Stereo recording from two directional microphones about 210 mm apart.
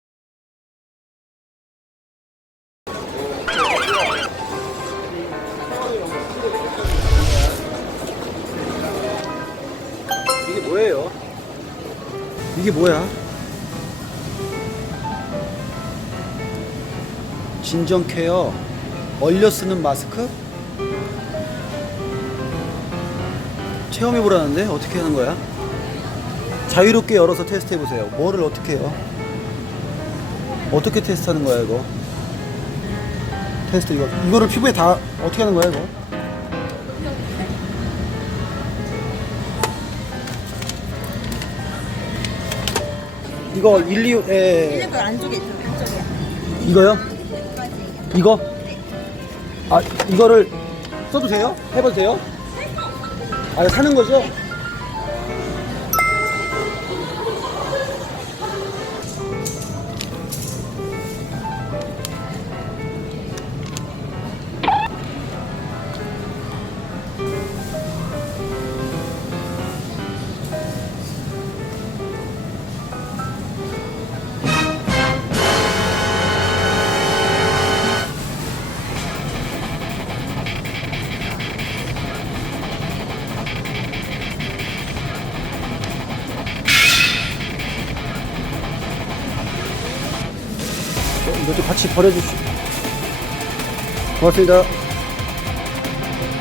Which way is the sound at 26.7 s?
15° left (ahead or behind).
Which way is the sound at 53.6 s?
15° left (ahead or behind).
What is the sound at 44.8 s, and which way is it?
Speech, 55° left (ahead or behind).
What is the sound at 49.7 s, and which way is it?
Speech, 10° left (ahead or behind).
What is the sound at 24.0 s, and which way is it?
Speech, centre (ahead or behind).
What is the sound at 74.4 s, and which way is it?
Music, centre (ahead or behind).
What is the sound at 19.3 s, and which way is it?
Speech, centre (ahead or behind).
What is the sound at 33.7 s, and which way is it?
Speech, 10° left (ahead or behind).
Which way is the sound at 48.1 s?
5° left (ahead or behind).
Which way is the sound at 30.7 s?
15° left (ahead or behind).